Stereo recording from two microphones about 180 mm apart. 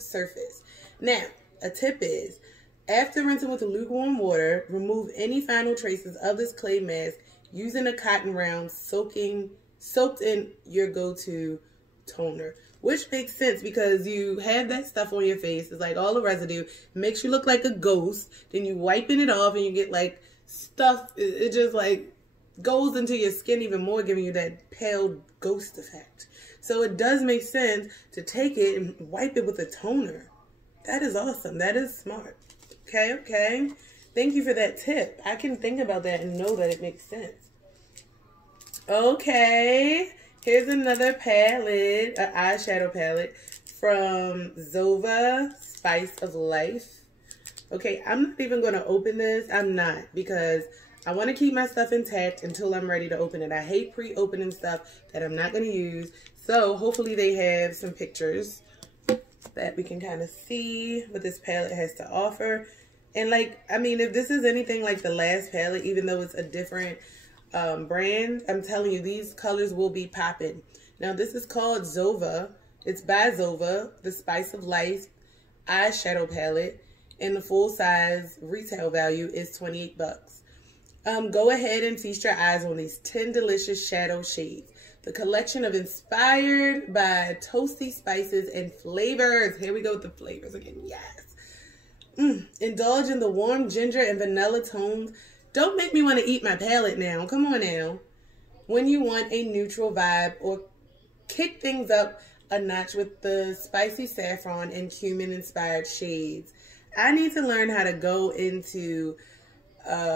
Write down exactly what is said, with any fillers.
surface. Now, a tip is, after rinsing with the lukewarm water, remove any final traces of this clay mask using a cotton round soaking soaked in your go-to toner. Which makes sense because you have that stuff on your face. It's like all the residue. It makes you look like a ghost. Then you wiping it off and you get like stuff. It just like goes into your skin even more, giving you that pale ghost effect. So it does make sense to take it and wipe it with a toner. That is awesome. That is smart. Okay, okay. Thank you for that tip. I can think about that and know that it makes sense. Okay. Here's another palette, an eyeshadow palette from Zova Spice of Life. Okay, I'm not even going to open this. I'm not, because I want to keep my stuff intact until I'm ready to open it. I hate pre-opening stuff that I'm not going to use. So hopefully they have some pictures that we can kind of see what this palette has to offer. And like, I mean, if this is anything like the last palette, even though it's a different um, brand, I'm telling you, these colors will be popping. Now, this is called Zova. It's by Zova, the Spice of Life eyeshadow palette. And the full size retail value is twenty-eight bucks. Um, go ahead and feast your eyes on these ten delicious shadow shades. The collection of inspired by toasty spices and flavors. Here we go with the flavors again. Yes. Mm. Indulge in the warm ginger and vanilla tones. Don't make me want to eat my palette now. Come on now. When you want a neutral vibe or kick things up a notch with the spicy saffron and cumin inspired shades. I need to learn how to go into uh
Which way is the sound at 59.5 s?
15° left (ahead or behind).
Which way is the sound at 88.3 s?
15° left (ahead or behind).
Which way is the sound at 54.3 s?
15° left (ahead or behind).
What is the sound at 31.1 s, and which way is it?
Speech, 15° left (ahead or behind).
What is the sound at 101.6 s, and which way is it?
Speech, 15° left (ahead or behind).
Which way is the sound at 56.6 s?
5° left (ahead or behind).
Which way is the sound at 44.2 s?
15° left (ahead or behind).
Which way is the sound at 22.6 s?
20° left (ahead or behind).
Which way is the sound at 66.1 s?
15° left (ahead or behind).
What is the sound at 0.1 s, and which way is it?
A woman's voice, 15° left (ahead or behind).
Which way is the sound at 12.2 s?
15° left (ahead or behind).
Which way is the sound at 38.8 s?
15° left (ahead or behind).